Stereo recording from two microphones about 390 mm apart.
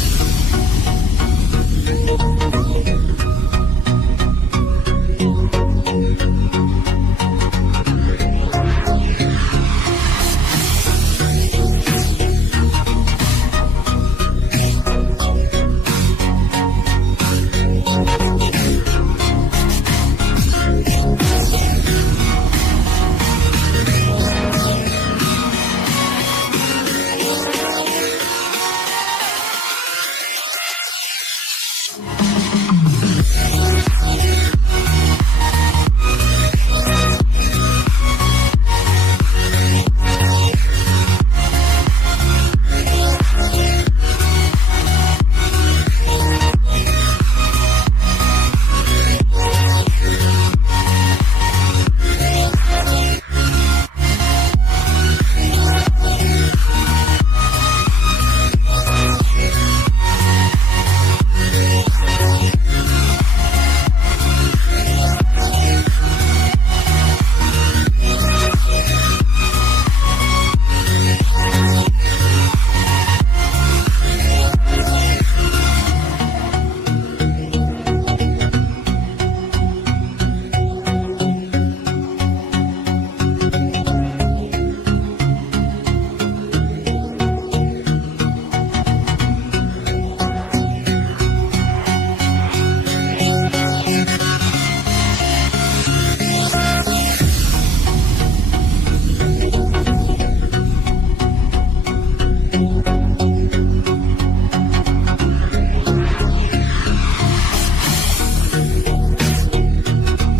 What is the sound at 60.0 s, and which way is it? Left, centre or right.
Music, right.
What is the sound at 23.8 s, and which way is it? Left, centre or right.
Music, right.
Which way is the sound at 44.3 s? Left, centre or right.
Left.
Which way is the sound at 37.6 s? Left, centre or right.
Left.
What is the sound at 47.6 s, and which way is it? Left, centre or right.
Music, right.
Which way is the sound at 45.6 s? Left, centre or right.
Left.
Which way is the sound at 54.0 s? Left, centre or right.
Right.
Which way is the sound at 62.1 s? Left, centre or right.
Centre.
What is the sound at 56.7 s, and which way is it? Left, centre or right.
Music, left.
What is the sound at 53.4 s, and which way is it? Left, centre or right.
Music, right.